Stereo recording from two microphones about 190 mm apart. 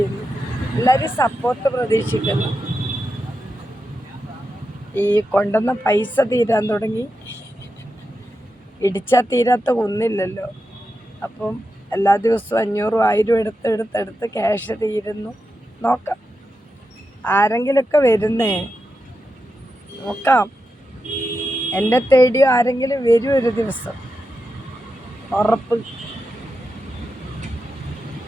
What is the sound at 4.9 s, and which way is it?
Speech, 5° left (ahead or behind).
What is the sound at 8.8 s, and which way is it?
Speech, 10° left (ahead or behind).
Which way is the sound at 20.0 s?
10° left (ahead or behind).